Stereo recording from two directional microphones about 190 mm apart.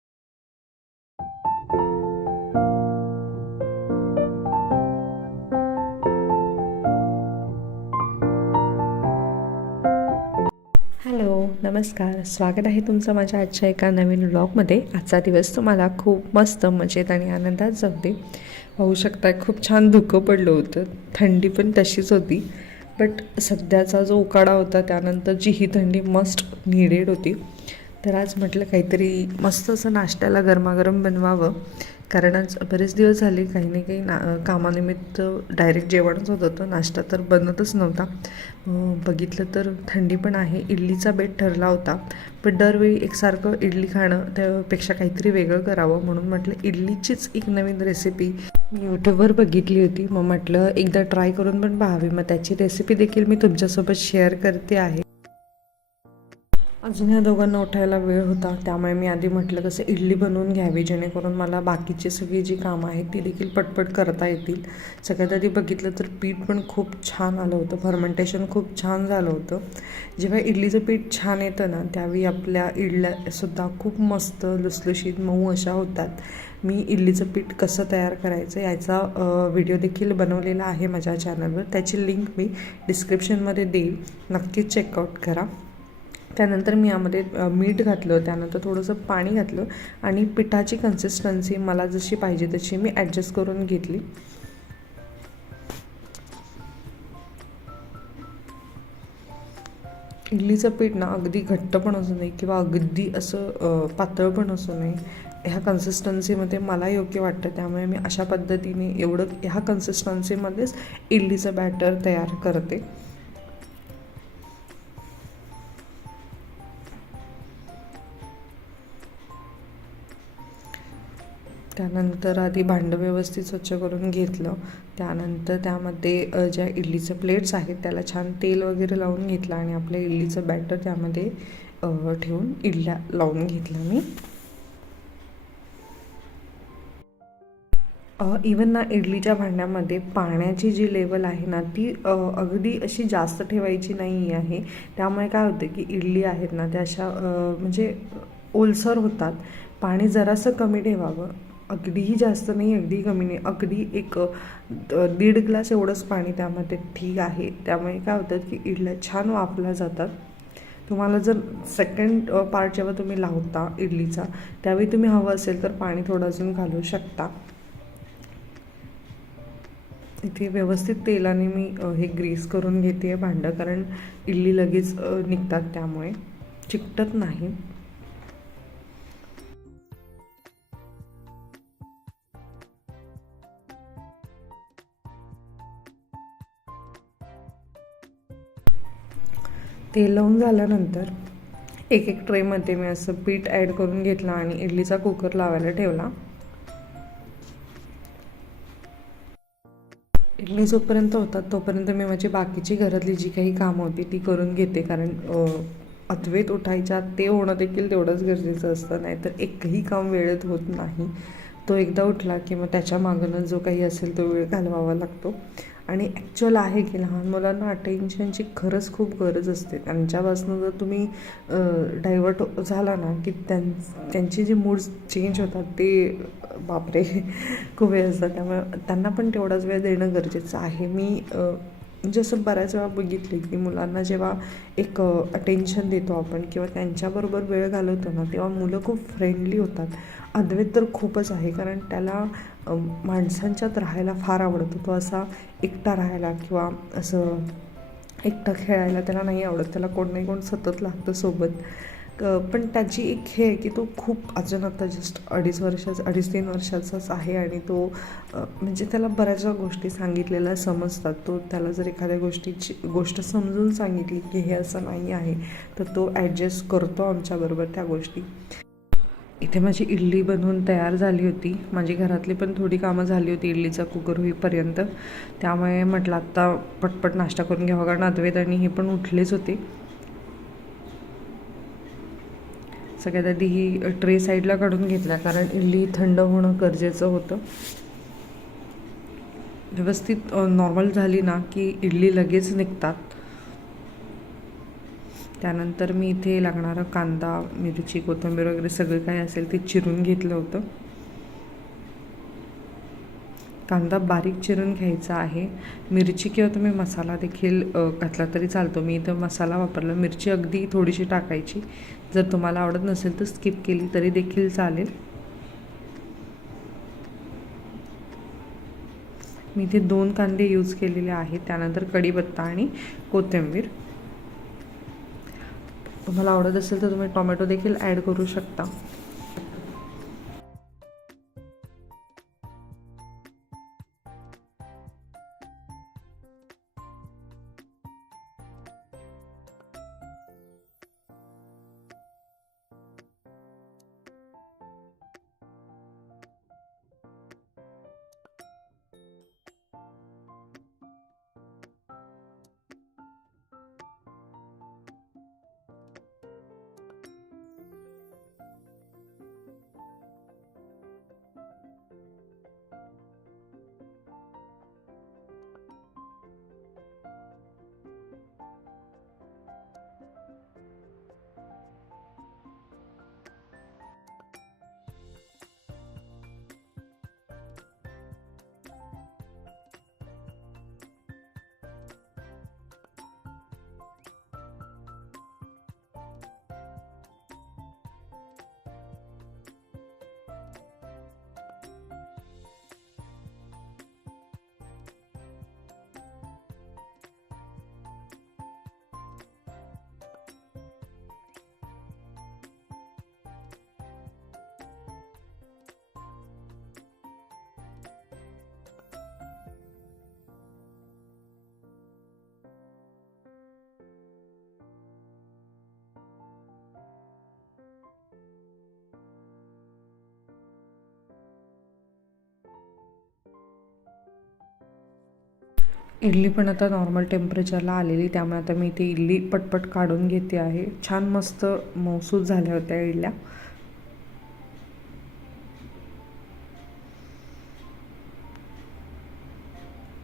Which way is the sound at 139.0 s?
10° left (ahead or behind).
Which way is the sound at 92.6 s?
20° left (ahead or behind).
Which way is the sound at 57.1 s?
30° left (ahead or behind).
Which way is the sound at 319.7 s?
10° left (ahead or behind).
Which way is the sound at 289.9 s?
5° left (ahead or behind).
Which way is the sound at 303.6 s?
10° left (ahead or behind).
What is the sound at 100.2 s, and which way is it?
A woman's voice, 20° left (ahead or behind).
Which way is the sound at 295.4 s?
10° left (ahead or behind).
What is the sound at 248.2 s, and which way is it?
A woman's voice, 15° left (ahead or behind).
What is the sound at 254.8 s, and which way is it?
Speech, 15° left (ahead or behind).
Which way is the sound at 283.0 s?
10° left (ahead or behind).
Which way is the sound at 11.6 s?
40° left (ahead or behind).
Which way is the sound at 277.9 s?
5° left (ahead or behind).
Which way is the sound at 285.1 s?
30° left (ahead or behind).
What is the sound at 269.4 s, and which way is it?
A woman's voice, 5° left (ahead or behind).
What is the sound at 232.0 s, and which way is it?
A woman's voice, 20° left (ahead or behind).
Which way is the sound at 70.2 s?
20° left (ahead or behind).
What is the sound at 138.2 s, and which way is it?
A woman's voice, 15° left (ahead or behind).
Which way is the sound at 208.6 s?
20° left (ahead or behind).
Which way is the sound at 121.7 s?
20° left (ahead or behind).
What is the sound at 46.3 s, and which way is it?
A woman's voice, 45° left (ahead or behind).